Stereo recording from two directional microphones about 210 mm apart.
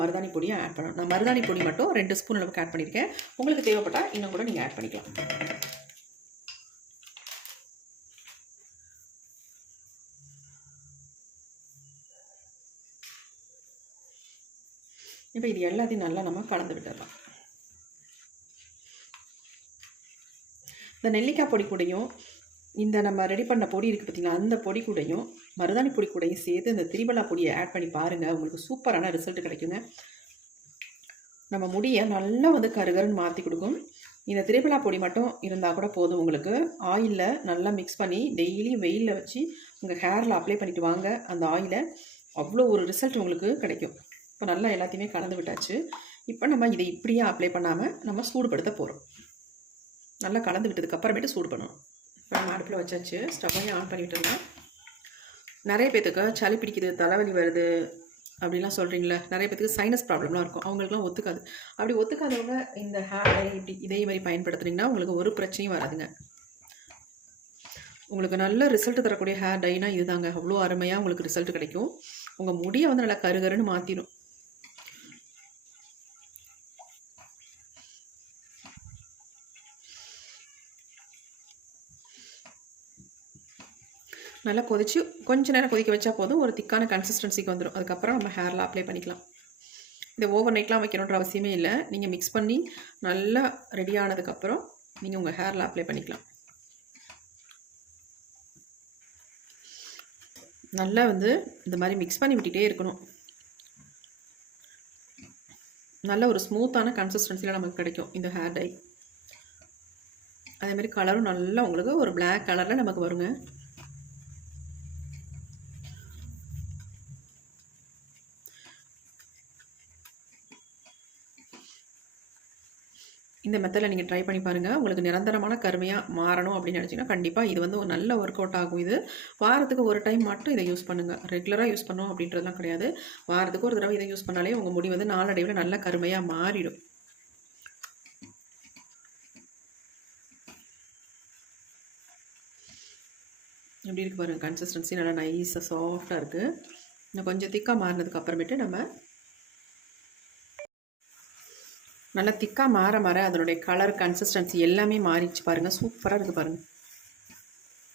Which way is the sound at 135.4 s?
50° right (ahead or behind).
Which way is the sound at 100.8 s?
50° right (ahead or behind).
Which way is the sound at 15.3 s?
35° right (ahead or behind).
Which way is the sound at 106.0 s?
45° right (ahead or behind).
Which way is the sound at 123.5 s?
50° right (ahead or behind).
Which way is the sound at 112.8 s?
45° right (ahead or behind).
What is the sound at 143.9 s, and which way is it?
Speech, 45° right (ahead or behind).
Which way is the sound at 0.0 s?
25° right (ahead or behind).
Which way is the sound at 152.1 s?
50° right (ahead or behind).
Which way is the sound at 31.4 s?
35° right (ahead or behind).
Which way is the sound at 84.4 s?
50° right (ahead or behind).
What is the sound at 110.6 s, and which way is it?
Speech, 50° right (ahead or behind).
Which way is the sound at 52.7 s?
40° right (ahead or behind).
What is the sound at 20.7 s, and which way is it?
Speech, 35° right (ahead or behind).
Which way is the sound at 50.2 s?
40° right (ahead or behind).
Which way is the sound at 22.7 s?
30° right (ahead or behind).